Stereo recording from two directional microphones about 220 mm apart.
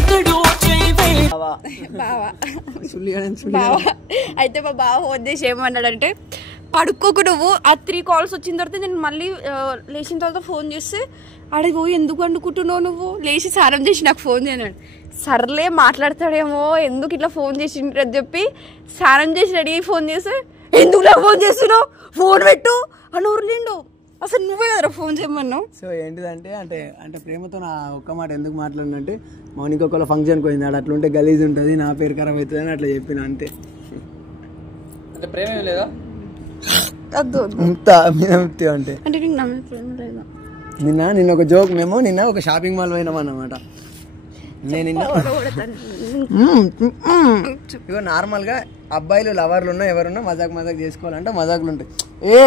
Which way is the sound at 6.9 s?
45° right (ahead or behind).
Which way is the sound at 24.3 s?
10° right (ahead or behind).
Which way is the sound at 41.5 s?
15° right (ahead or behind).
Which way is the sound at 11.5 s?
25° right (ahead or behind).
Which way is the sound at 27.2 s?
40° right (ahead or behind).